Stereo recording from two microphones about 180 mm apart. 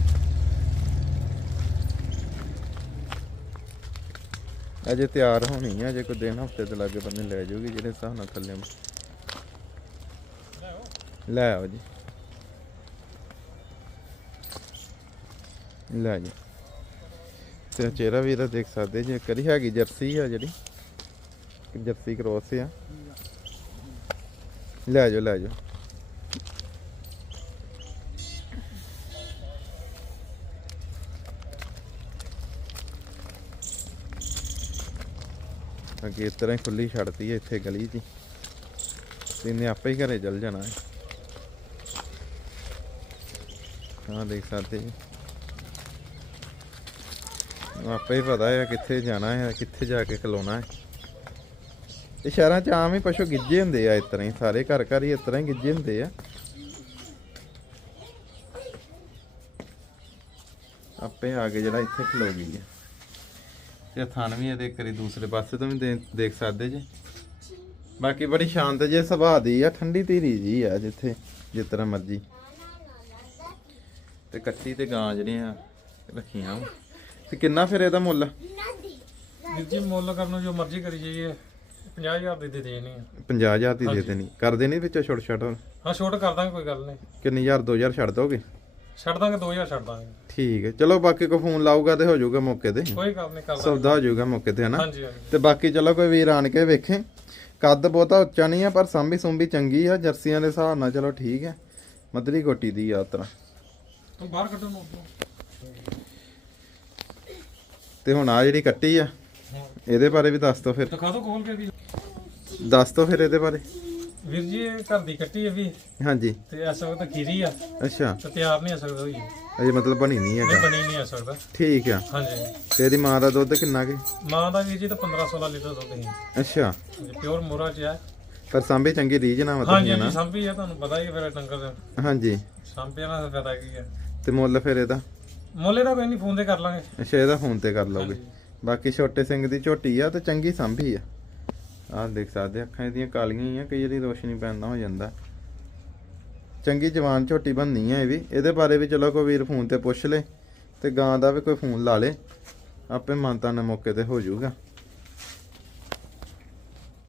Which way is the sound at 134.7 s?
15° left (ahead or behind).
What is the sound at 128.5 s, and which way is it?
Speech, 15° left (ahead or behind).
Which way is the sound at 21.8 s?
10° left (ahead or behind).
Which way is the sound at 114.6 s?
Centre (ahead or behind).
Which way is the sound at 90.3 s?
15° left (ahead or behind).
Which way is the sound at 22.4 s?
10° left (ahead or behind).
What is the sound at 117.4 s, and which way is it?
Speech, 15° left (ahead or behind).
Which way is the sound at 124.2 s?
5° left (ahead or behind).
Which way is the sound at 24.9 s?
15° left (ahead or behind).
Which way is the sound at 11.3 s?
10° left (ahead or behind).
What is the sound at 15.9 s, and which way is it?
Speech, 10° left (ahead or behind).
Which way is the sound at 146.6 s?
20° left (ahead or behind).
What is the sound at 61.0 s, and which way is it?
Speech, 5° left (ahead or behind).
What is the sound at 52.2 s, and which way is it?
Speech, 10° left (ahead or behind).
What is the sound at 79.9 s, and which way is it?
A man's voice, 5° left (ahead or behind).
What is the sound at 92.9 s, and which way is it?
A man's voice, 5° left (ahead or behind).